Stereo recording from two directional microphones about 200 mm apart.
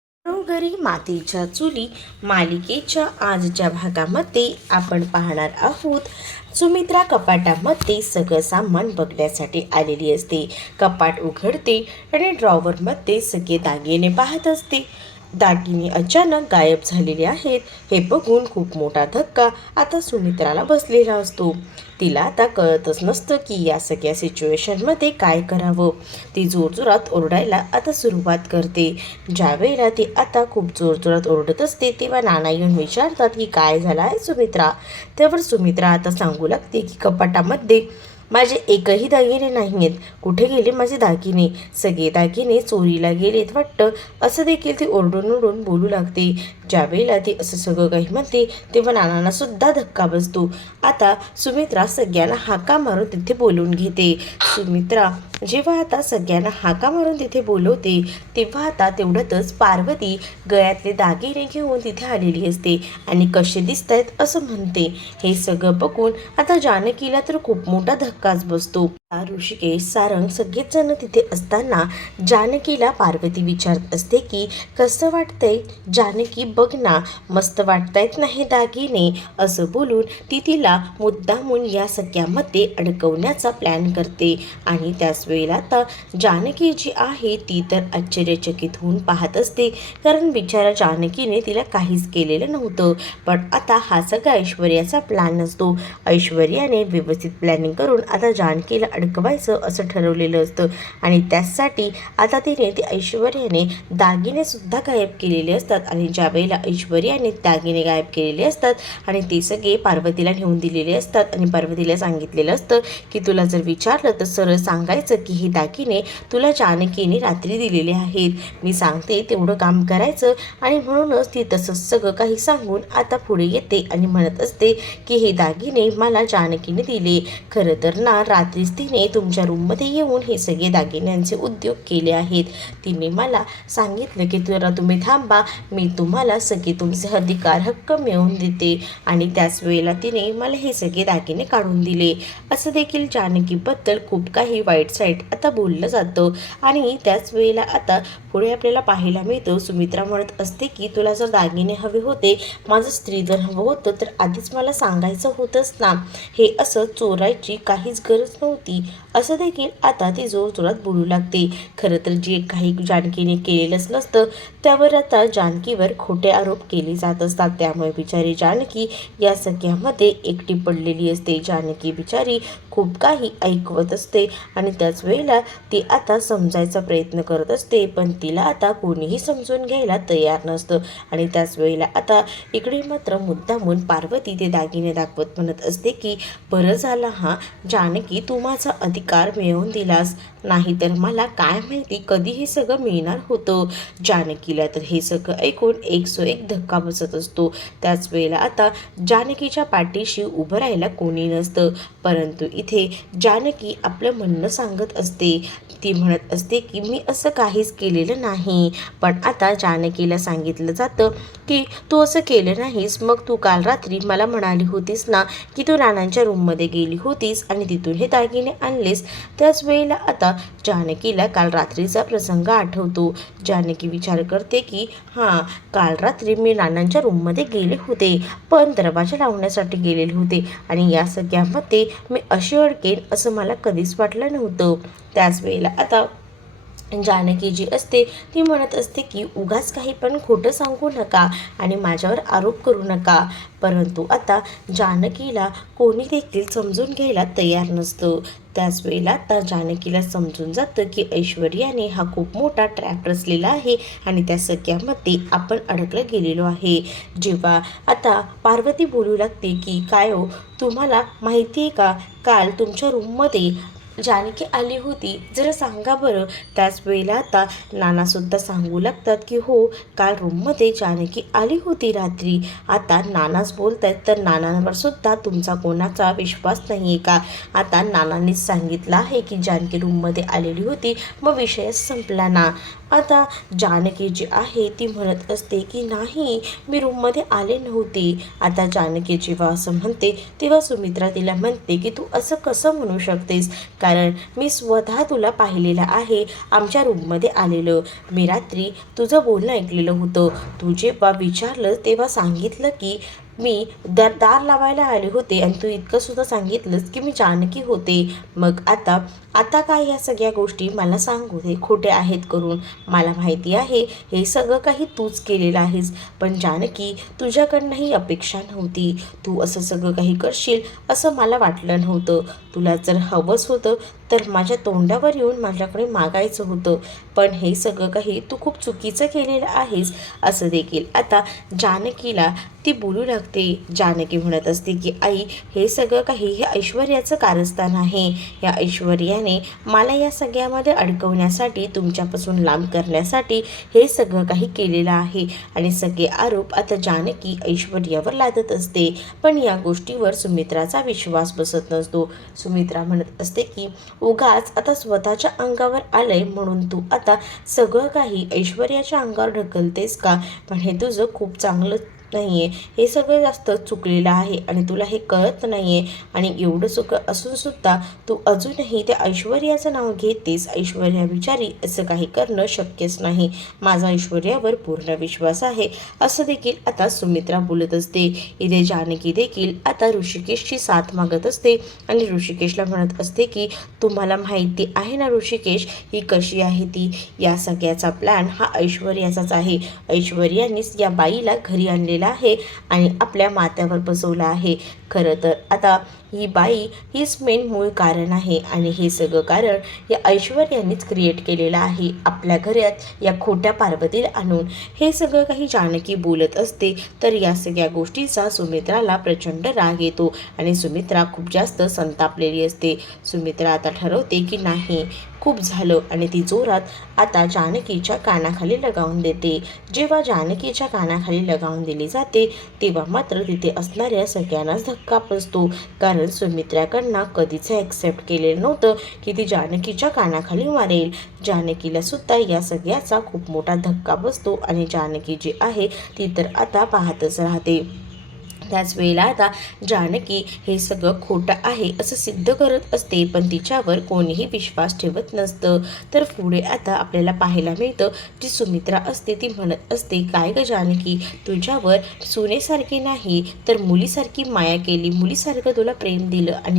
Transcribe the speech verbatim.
घरोघरी मातीच्या चुली मालिकेच्या आजच्या भागामध्ये आपण पाहणार आहोत. सुमित्रा कपाटामध्ये सगळं सामान बघण्यासाठी आलेली असते. कपाट उघडते आणि ड्रॉवरमध्ये सगळे दागिने पाहत असते. दागिने अचानक गायब झालेले आहेत हे बघून खूप मोठा धक्का आता सुमित्राला बसलेला असतो. तिला आता कळतच नसतं की या सगळ्या सिच्युएशनमध्ये काय करावं. ती जोरजोरात ओरडायला आता सुरुवात करते. ज्या वेळेला ती आता खूप जोरजोरात ओरडत असते तेव्हा नाना येऊन विचारतात की काय झालं आहे सुमित्रा. त्यावर सुमित्रा आता सांगू लागते की कपाटामध्ये माझे एकही दागिने नाही आहेत. कुठे गेले माझे दागिने? सगळे दागिने चोरीला गेलेत वाटतं असं देखील ती ओरडून ओरडून बोलू लागते. ज्यावेळेला ती असं सगळं काही म्हणते तेव्हा नानांना सुद्धा धक्का बसतो. आता सुमित्रा सगळ्यांना हाका मारून तिथे बोलवून घेते. सुमित्रा जेव्हा आता सगळ्यांना हाका मारून तिथे बोलवते तेव्हा आता तेवढ्यातच पार्वती गळ्यातले दागिने घेऊन तिथे आलेली असते आणि कसे दिसत आहेत असं म्हणते. हे सगळं बघून आता जानकीला तर खूप मोठा धक्काच बसतो. ऋषिकेश सारंग सगळेच जण तिथे असताना जानकीला पार्वती विचारत असते की कसं वाटतंय जानकी, बघ ना मस्त वाटतायत ना हे दागिने. असं बोलून ती तिला मुद्दामून या सगळ्यामध्ये अडकवण्याचा प्लॅन करते. आणि त्याच वेळेला आता जानकी जी आहे ती तर आश्चर्यचकित होऊन पाहत असते, कारण बिचारा जानकीने तिला काहीच केलेलं नव्हतं. पण आता हा सगळा ऐश्वर्याचा प्लॅन असतो. ऐश्वर्याने व्यवस्थित प्लॅनिंग करून आता जानकीला अडकवायचं असं ठरवलेलं असतं आणि त्यासाठी आता तिने ती ऐश्वर्याने दागिने सुद्धा गायब केलेले असतात. आणि ज्या वेळेला ऐश्वर्याने दागिने गायब केलेले असतात आणि ते सगळे पार्वतीला नेऊन दिलेले असतात आणि पार्वतीला सांगितलेलं असतं की तुला जर विचारलं तर सरळ सांगायचं की हे दागिने तुला जानकीने रात्री दिलेले आहेत. मी सांगते तेवढं काम करायचं. आणि म्हणूनच ती तसंच सगळं काही सांगून आता पुढे येते आणि म्हणत असते की हे दागिने मला जानकीने दिले. खरं तर ना रात्रीच तिने तुमच्या रूममध्ये येऊन हे सगळे दागिन्यांचे उद्योग केले आहेत. तिने मला सांगितलं की तुला तुम्ही थांबा, मी तुम्हाला सगळे तुमचे अधिकार हक्क मिळवून देते. आणि त्याच वेळेला तिने मला हे सगळे दागिने काढून दिले. असं देखील जानकीबद्दल खूप काही वाईट साईट आता बोललं जातं. आणि त्याच वेळेला आता पुढे आपल्याला पाहायला मिळतं सुमित्रा म्हणत असते की तुला जर दागिने हवे होते, माझं स्त्रीधन हवं होतं तर आधीच मला सांगायचं होतंच ना. हे असं चोरायची काहीच गरज नव्हती. असं देखील आता ती जोरजोरात बोलू लागते. खरं तर जे काही जानकीने केलेलंच नसतं त्यावर आता जानकीवर खोटे आरोप केले जात असतात. त्यामुळे बिचारी जानकी या सगळ्यामध्ये एकटी पडलेली असते. जानकी बिचारी खूप काही ऐकवत असते आणि त्याच वेळेला ती आता समजायचा प्रयत्न करत असते, पण तिला आता कोणीही समजून घ्यायला तयार नसतं. आणि त्याच वेळेला आता इकडे मात्र मुद्दामून पार्वती ते दागिने दाखवत म्हणत असते की बरं झालं हा जानकी तू माझा अधिकार मिळवून दिलास, नाहीतर मला काय माहिती कधी हे सगळं मिळणार होतं. जानकीला तर हे सगळं ऐकून एक सो एक धक्का बसत असतो. त्याच वेळेला आता जानकीच्या पाठीशी उभं राहायला कोणी नसतं, परंतु इथे जानकी आपलं म्हणणं सांगत असते. ती म्हणत असते की मी असं काहीच केलेलं नाही. पण आता जानकीला सांगितलं जातं की तू असं केलं नाहीस, मग तू काल रात्री मला म्हणाली होतीस ना की तू नानांच्या रूममध्ये गेली होतीस आणि तिथून हे दागिने आणलेस. त्याच वेळेला आता जानकीला काल रात्रीचा प्रसंग आठवतो. जानकी विचार करते की हां काल रात्री मी नानांच्या रूममध्ये गेले होते, पण दरवाजा लावण्यासाठी गेलेले होते आणि या सगळ्यामध्ये मी अशी अडकेन असं मला कधीच वाटलं नव्हतं. त्याच वेळेला आता जानकी जी असते ती म्हणत असते की उगाच काही पण खोटं सांगू नका आणि माझ्यावर आरोप करू नका. परंतु आता जानकीला कोणी देखील समजून घ्यायला तयार नसतं. त्याच वेळेला आता जानकीला समजून जातं की ऐश्वर्याने हा खूप मोठा ट्रॅप रचलेला आहे आणि त्या सगळ्यामध्ये आपण अडकलं गेलेलो आहे. जेव्हा आता पार्वती बोलू लागते की काय हो, तुम्हाला माहिती आहे का, काल तुमच्या रूममध्ये जानकी आली होती, जरा सांगा बरं. त्याच वेळेला आता नानासुद्धा सांगू लागतात की हो, काल रूममध्ये जानकी आली होती रात्री. आता नानाच बोलत आहेत, तर नानांवर सुद्धा तुमचा कोणाचा विश्वास नाही आहे का? आता नानांनीच सांगितलं आहे की जानकी रूममध्ये आलेली होती, मग विषय संपला ना. आता जानकी जी आहे ती म्हणत असते की नाही, मी रूममध्ये आले नव्हते. आता जानकी जेव्हा असं म्हणते तेव्हा सुमित्रा तिला म्हणते की तू असं कसं म्हणू शकतेस, कारण मी स्वतः तुला पाहिलेलं आहे आमच्या रूममध्ये आलेलं. मी रात्री तुझं बोलणं ऐकलेलं होतं. तू जेव्हा विचारलं तेव्हा सांगितलं की मी दर दार लावायला आले होते आणि तू इतकं सुद्धा सांगितलंस की मी जानकी होते. मग आता आता काय या सगळ्या गोष्टी मला सांगू दे, खोटे आहेत करून. मला माहिती आहे हे सगळं काही तूच केलेलं आहेस, पण जानकी तुझ्याकडनं ही अपेक्षा नव्हती. तू असं सगळं काही करशील असं मला वाटलं नव्हतं. तुला जर हवंच होतं तर माझ्या तोंडावर येऊन माझ्याकडे मागायचं होतं, पण हे सगळं काही तू खूप चुकीचं केलेलं आहेस असं देखील आता जानकीला ती बोलू लागते. जानकी म्हणत असते की आई, हे सगळं काही हे ऐश्वर्याचं कारस्थान आहे. या ऐश्वर्याने मला या सगळ्यामध्ये अडकवण्यासाठी, तुमच्यापासून लांब करण्यासाठी हे सगळं काही केलेलं आहे आणि सगळे आरोप आता जानकी ऐश्वर्यावर लादत असते. पण या गोष्टीवर सुमित्राचा विश्वास बसत नसतो. सुमित्रा म्हणत असते की उगाच आता स्वतःच्या अंगावर आलंय म्हणून तू आता सगळं काही ऐश्वर्याच्या अंगावर ढकलतेस का? पण हे तुझं खूप चांगलं नाही आहे. हे सगळं जास्त चुकलेलं आहे आणि तुला हे कळत नाही आहे. आणि एवढं सगळं असूनसुद्धा तू अजूनही त्या ऐश्वर्याचं नाव घेतेस. ऐश्वर्या बिचारी असं काही करणं शक्यच नाही. माझा ऐश्वर्यावर पूर्ण विश्वास आहे असं देखील आता सुमित्रा बोलत असते. इथे जानकी देखील आता ऋषिकेशची साथ मागत असते आणि ऋषिकेशला म्हणत असते की तुम्हाला माहिती आहे ना ऋषिकेश, ही कशी आहे ती. या सगळ्याचा प्लॅन हा ऐश्वर्याचाच आहे. ऐश्वर्यानेच या बाईला घरी आणले आहे आणि आपल्या माथ्यावर बसवलं आहे. खरं तर आता ही बाई हीच मेन मूळ कारण आहे आणि हे सगळं कारण या ऐश्वर्यानेच क्रिएट केलेलं आहे आपल्या घरात या खोट्या पार्वतीला आणून. हे सगळं काही जानकी बोलत असते. तर या सगळ्या गोष्टीचा सुमित्राला प्रचंड राग येतो आणि सुमित्रा खूप जास्त संतापलेली असते. सुमित्रा आता ठरवते की नाही, खूप झालं आणि ती जोरात आता जानकीच्या कानाखाली लगावून देते. जेव्हा जानकीच्या कानाखाली लगावून दिली जाते तेव्हा मात्र तिथे असणाऱ्या सगळ्यांनाच धक्का बसतो, कारण सुमित्राकडनं कधीच ॲक्सेप्ट केलेलं नव्हतं की ती जानकीच्या कानाखाली मारेल. जानकीला सुद्धा या सगळ्याचा खूप मोठा धक्का बसतो आणि जानकी जी आहे ती तर आता पाहतच राहते. त्याच वेळेला आता जानकी हे सगळं खोटं आहे असं सिद्ध करत असते, पण तिच्यावर कोणीही विश्वास ठेवत नसतं. तर पुढे आता आपल्याला पाहायला मिळतं जी सुमित्रा असते ती म्हणत असते, काय ग जानकी, तुझ्यावर सुनेसारखी नाही तर मुलीसारखी माया केली, मुलीसारखं तुला प्रेम दिलं आणि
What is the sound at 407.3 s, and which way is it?
Speech, 30° right (ahead or behind).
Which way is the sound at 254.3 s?
35° right (ahead or behind).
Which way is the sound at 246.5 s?
30° right (ahead or behind).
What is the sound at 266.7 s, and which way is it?
A woman's voice, 30° right (ahead or behind).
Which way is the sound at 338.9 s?
25° right (ahead or behind).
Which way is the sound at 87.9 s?
10° right (ahead or behind).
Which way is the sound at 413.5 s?
10° right (ahead or behind).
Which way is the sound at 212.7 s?
20° right (ahead or behind).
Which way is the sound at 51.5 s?
25° right (ahead or behind).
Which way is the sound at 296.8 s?
25° right (ahead or behind).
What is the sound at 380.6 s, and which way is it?
A woman's voice, 20° right (ahead or behind).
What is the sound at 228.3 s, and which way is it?
A woman's voice, 15° right (ahead or behind).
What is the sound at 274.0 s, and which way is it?
A woman's voice, 25° right (ahead or behind).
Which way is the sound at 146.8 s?
10° right (ahead or behind).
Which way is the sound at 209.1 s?
5° right (ahead or behind).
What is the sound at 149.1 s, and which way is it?
A woman's voice, 30° right (ahead or behind).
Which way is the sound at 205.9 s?
25° right (ahead or behind).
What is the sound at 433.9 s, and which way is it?
A woman's voice, 25° right (ahead or behind).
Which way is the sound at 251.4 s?
25° right (ahead or behind).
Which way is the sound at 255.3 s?
30° right (ahead or behind).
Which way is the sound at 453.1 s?
10° right (ahead or behind).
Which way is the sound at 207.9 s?
5° right (ahead or behind).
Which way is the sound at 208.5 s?
20° right (ahead or behind).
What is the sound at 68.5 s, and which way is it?
A woman's voice, 30° right (ahead or behind).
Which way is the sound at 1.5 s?
30° right (ahead or behind).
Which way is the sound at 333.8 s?
30° right (ahead or behind).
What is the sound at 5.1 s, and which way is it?
A woman's voice, 25° right (ahead or behind).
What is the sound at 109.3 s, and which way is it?
A woman's voice, 25° right (ahead or behind).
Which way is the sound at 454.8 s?
30° right (ahead or behind).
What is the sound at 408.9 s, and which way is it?
A woman's voice, 10° right (ahead or behind).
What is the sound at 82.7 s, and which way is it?
A woman's voice, 30° right (ahead or behind).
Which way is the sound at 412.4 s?
30° right (ahead or behind).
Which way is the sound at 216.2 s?
25° right (ahead or behind).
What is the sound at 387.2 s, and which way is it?
A woman's voice, 30° right (ahead or behind).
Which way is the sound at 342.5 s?
30° right (ahead or behind).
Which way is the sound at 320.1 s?
30° right (ahead or behind).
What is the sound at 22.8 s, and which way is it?
A woman's voice, 25° right (ahead or behind).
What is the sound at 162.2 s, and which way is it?
Speech, 90° right.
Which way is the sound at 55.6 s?
25° right (ahead or behind).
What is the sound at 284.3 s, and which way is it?
A woman's voice, 25° right (ahead or behind).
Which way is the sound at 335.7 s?
30° right (ahead or behind).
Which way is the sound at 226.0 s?
15° right (ahead or behind).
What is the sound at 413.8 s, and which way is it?
A woman's voice, 30° right (ahead or behind).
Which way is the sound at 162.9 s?
25° right (ahead or behind).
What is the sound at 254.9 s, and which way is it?
A woman's voice, 10° right (ahead or behind).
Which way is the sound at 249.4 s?
30° right (ahead or behind).